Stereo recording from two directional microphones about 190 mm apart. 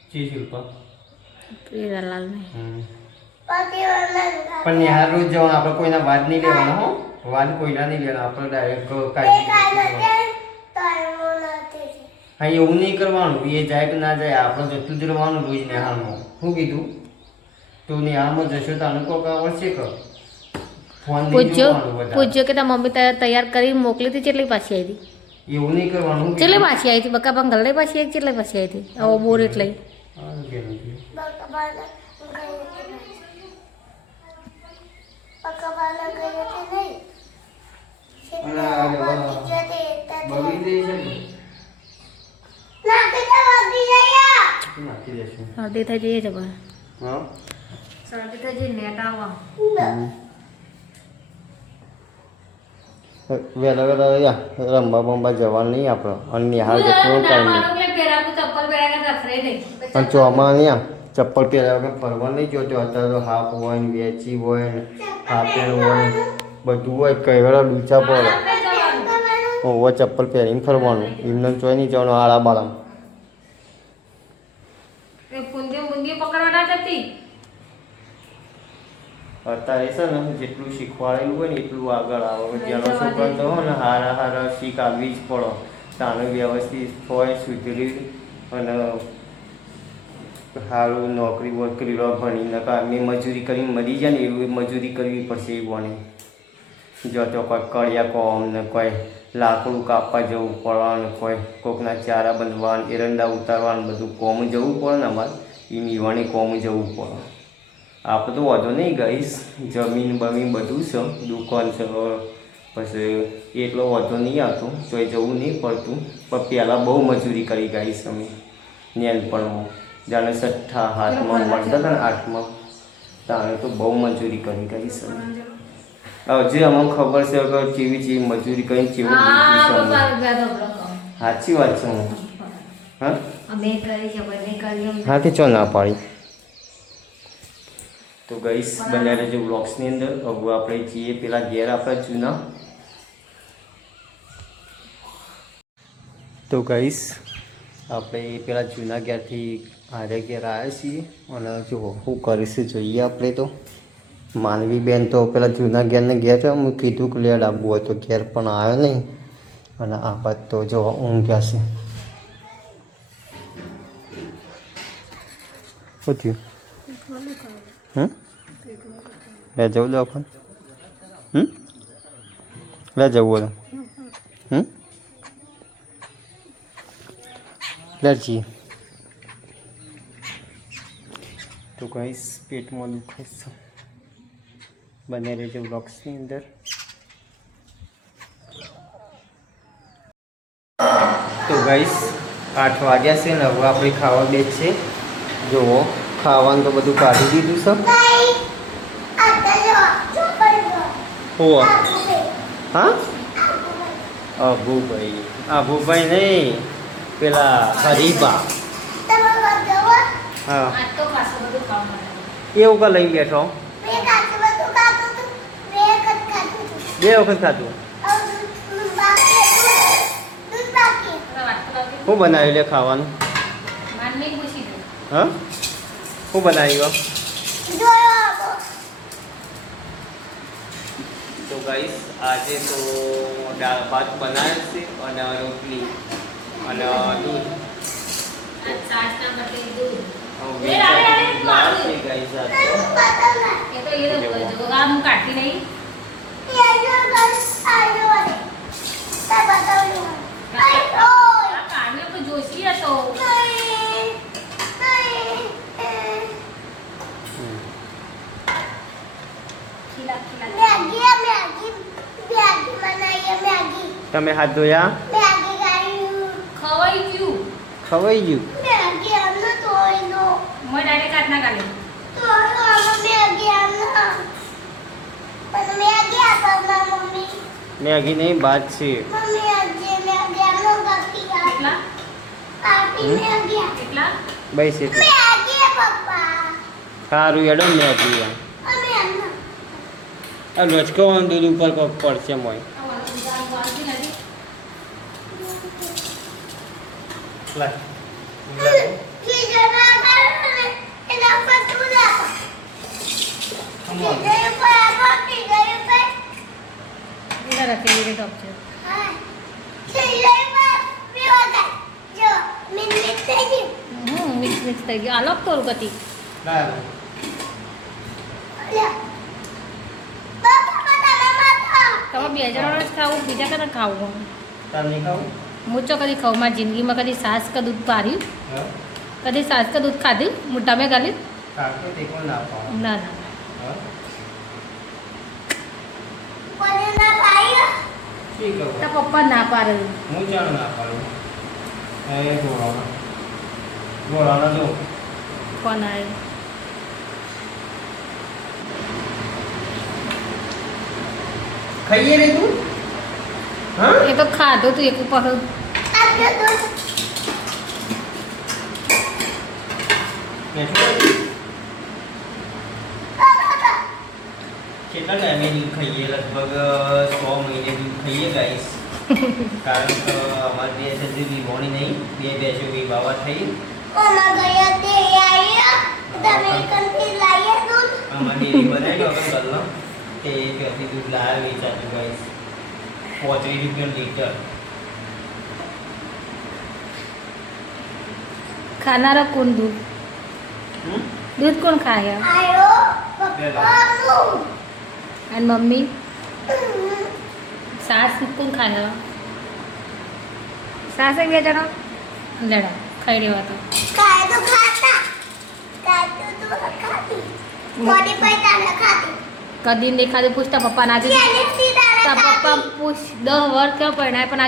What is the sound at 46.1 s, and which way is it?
A man's voice, 5° left (ahead or behind).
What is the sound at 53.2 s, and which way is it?
A man's voice, 25° right (ahead or behind).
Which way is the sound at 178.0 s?
25° right (ahead or behind).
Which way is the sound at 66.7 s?
5° left (ahead or behind).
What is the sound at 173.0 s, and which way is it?
A man's voice, 5° right (ahead or behind).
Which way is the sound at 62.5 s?
5° left (ahead or behind).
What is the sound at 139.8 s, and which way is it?
Speech, centre (ahead or behind).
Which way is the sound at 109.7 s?
5° left (ahead or behind).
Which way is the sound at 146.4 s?
10° right (ahead or behind).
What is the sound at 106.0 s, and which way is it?
Speech, 5° left (ahead or behind).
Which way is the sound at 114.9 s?
5° left (ahead or behind).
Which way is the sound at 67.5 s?
15° right (ahead or behind).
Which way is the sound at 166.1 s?
15° right (ahead or behind).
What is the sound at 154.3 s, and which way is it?
A man's voice, 10° right (ahead or behind).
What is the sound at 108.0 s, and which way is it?
Speech, 5° left (ahead or behind).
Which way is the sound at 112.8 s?
5° left (ahead or behind).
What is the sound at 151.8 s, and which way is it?
Speech, 20° right (ahead or behind).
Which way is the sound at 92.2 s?
10° left (ahead or behind).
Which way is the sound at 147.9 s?
10° left (ahead or behind).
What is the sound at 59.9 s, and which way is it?
Speech, 20° right (ahead or behind).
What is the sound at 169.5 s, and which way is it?
A man's voice, 10° right (ahead or behind).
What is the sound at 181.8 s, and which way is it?
Speech, 5° left (ahead or behind).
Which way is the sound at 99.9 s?
5° left (ahead or behind).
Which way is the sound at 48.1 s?
65° right (ahead or behind).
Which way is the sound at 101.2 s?
10° left (ahead or behind).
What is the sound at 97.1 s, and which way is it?
A man's voice, 10° left (ahead or behind).